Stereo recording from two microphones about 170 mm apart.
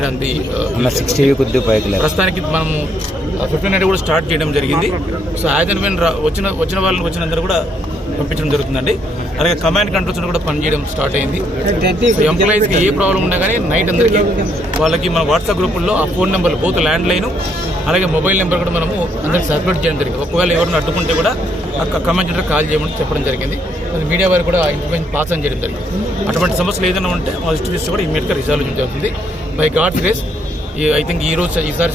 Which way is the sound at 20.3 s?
5° right (ahead or behind).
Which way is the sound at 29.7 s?
10° right (ahead or behind).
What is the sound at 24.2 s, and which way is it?
Speech, 10° right (ahead or behind).